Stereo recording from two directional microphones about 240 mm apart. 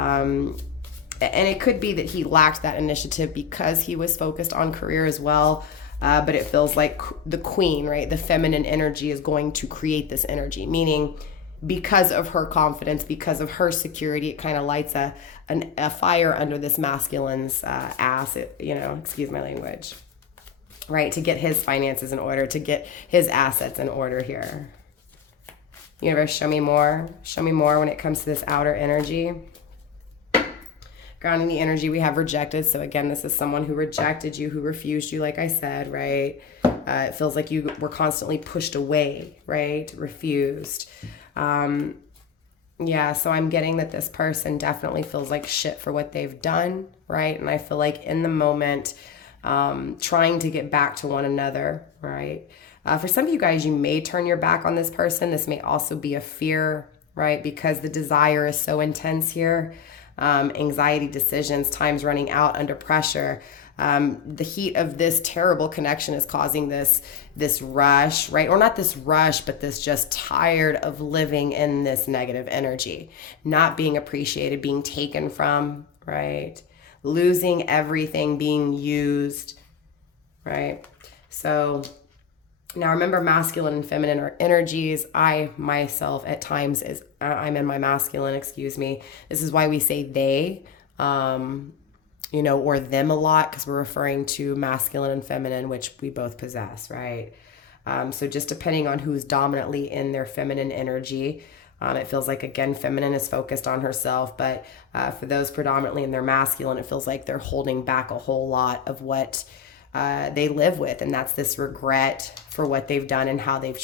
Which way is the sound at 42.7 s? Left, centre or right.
Left.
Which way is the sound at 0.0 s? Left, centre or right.
Left.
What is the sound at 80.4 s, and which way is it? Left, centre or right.
Speech, left.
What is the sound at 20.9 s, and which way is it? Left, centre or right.
Speech, left.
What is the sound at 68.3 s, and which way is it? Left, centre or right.
Speech, left.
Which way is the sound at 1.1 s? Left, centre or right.
Left.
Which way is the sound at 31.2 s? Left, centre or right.
Left.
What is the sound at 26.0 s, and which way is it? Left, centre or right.
Speech, left.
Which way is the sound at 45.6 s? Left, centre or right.
Left.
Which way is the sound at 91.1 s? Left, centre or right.
Left.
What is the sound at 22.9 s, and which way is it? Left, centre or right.
Speech, left.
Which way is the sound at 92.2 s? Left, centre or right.
Left.